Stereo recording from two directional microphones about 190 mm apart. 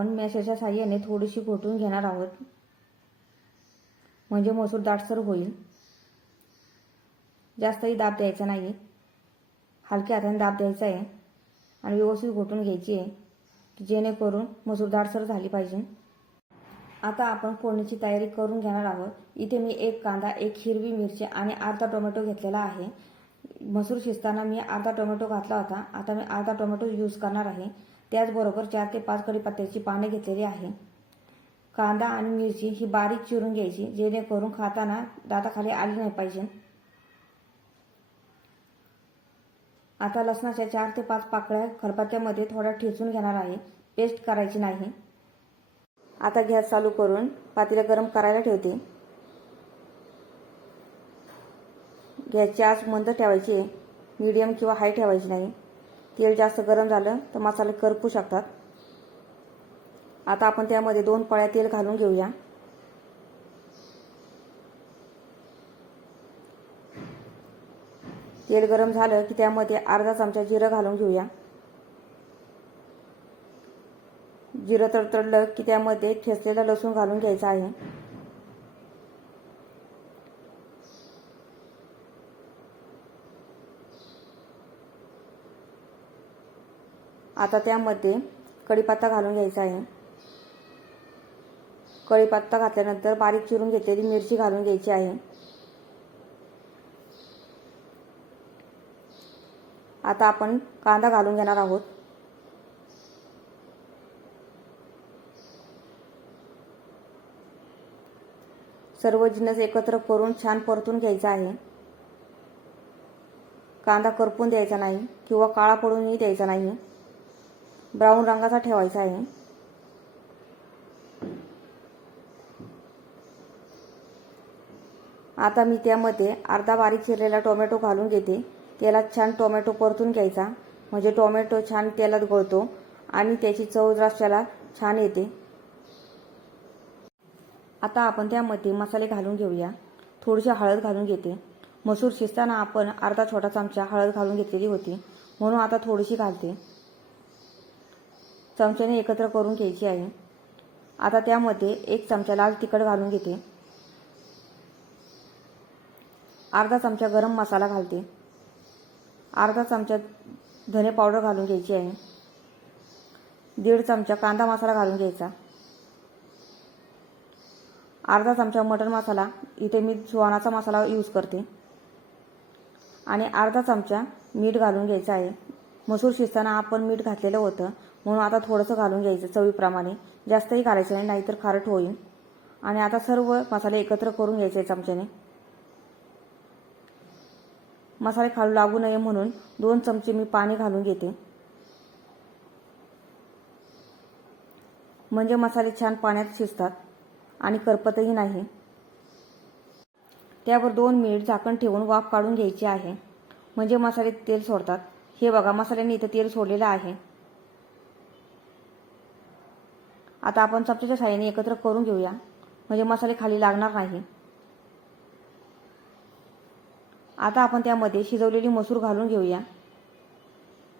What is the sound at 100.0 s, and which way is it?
A woman's voice, 20° right (ahead or behind).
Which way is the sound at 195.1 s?
15° right (ahead or behind).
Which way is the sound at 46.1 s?
20° right (ahead or behind).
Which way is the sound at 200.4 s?
20° right (ahead or behind).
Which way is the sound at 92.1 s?
20° right (ahead or behind).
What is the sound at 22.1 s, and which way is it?
A woman's voice, 25° right (ahead or behind).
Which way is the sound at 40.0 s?
25° right (ahead or behind).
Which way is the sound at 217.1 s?
25° right (ahead or behind).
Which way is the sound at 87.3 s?
20° right (ahead or behind).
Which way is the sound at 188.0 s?
15° right (ahead or behind).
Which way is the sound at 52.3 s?
20° right (ahead or behind).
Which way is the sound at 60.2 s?
20° right (ahead or behind).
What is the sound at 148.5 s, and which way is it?
A woman's voice, 20° right (ahead or behind).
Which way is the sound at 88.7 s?
20° right (ahead or behind).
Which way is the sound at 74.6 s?
20° right (ahead or behind).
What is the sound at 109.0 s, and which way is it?
A woman's voice, 20° right (ahead or behind).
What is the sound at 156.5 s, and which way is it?
A woman's voice, 20° right (ahead or behind).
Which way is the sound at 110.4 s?
20° right (ahead or behind).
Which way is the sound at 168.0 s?
20° right (ahead or behind).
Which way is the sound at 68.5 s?
20° right (ahead or behind).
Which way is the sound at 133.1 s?
20° right (ahead or behind).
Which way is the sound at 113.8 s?
20° right (ahead or behind).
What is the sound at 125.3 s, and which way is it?
A woman's voice, 20° right (ahead or behind).